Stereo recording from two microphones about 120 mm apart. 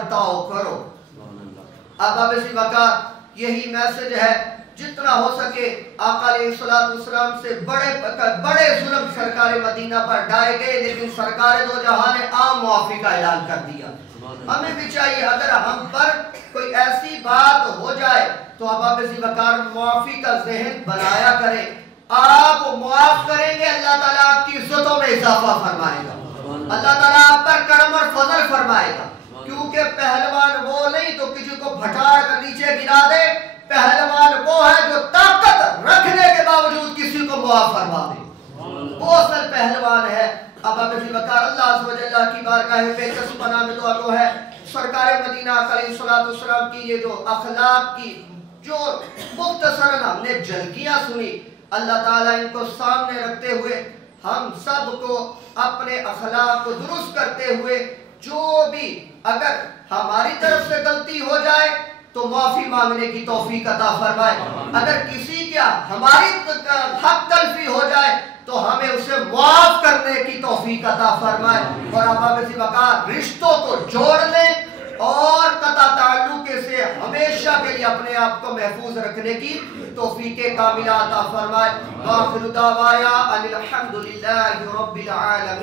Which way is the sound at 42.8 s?
50° left (ahead or behind).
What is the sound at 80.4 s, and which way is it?
Speech, 50° left (ahead or behind).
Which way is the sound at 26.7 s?
60° left (ahead or behind).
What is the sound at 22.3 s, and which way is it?
Speech, 55° left (ahead or behind).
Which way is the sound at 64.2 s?
50° left (ahead or behind).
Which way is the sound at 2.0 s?
55° left (ahead or behind).